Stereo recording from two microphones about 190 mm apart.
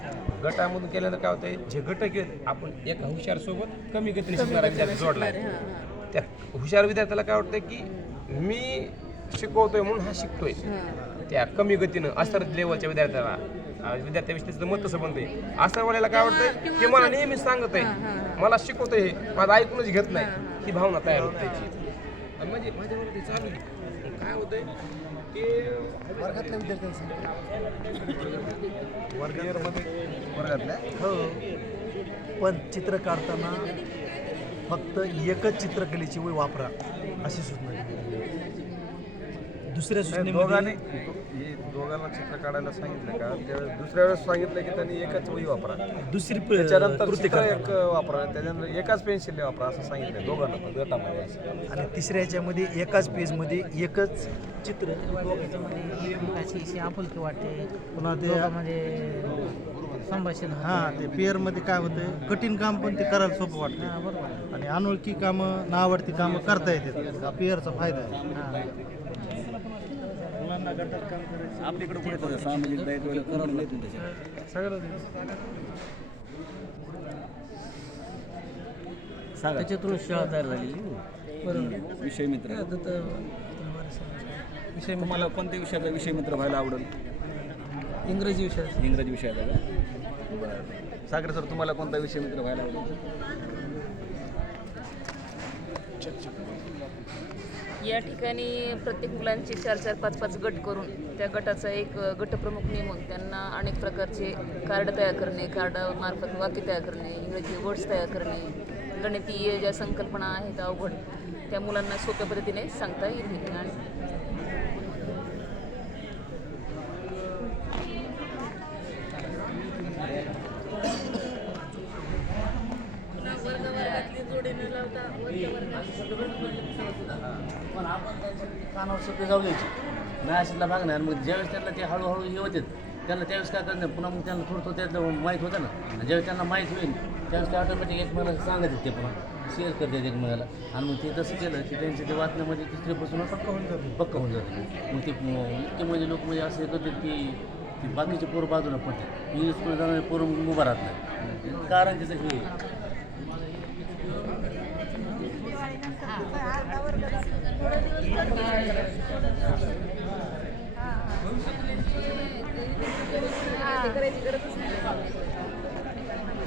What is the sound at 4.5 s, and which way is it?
Speech, 25° right (ahead or behind).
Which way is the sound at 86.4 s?
15° right (ahead or behind).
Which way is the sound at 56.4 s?
15° right (ahead or behind).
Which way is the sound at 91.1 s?
Centre (ahead or behind).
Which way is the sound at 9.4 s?
5° left (ahead or behind).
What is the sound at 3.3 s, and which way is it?
A man's voice, 35° right (ahead or behind).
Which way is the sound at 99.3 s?
Centre (ahead or behind).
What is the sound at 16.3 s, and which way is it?
Speech, 55° left (ahead or behind).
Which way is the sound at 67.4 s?
25° left (ahead or behind).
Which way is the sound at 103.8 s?
10° left (ahead or behind).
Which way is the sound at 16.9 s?
10° right (ahead or behind).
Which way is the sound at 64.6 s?
20° left (ahead or behind).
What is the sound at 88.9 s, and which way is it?
A man's voice, 40° right (ahead or behind).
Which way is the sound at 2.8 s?
25° right (ahead or behind).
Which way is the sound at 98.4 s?
55° left (ahead or behind).